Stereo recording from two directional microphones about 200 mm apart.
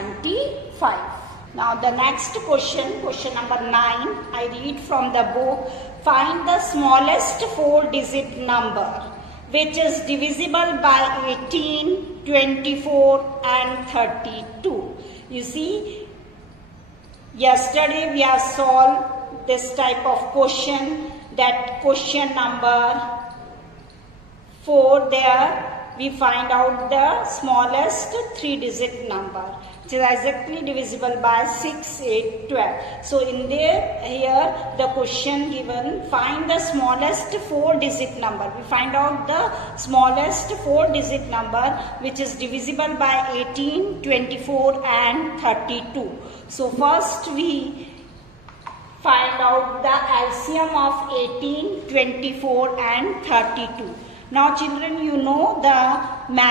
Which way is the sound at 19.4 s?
30° right (ahead or behind).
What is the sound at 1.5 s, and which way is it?
A woman's voice, 25° right (ahead or behind).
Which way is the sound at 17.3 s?
30° right (ahead or behind).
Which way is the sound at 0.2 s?
20° right (ahead or behind).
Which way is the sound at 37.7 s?
30° right (ahead or behind).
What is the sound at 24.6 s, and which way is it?
A woman's voice, 25° right (ahead or behind).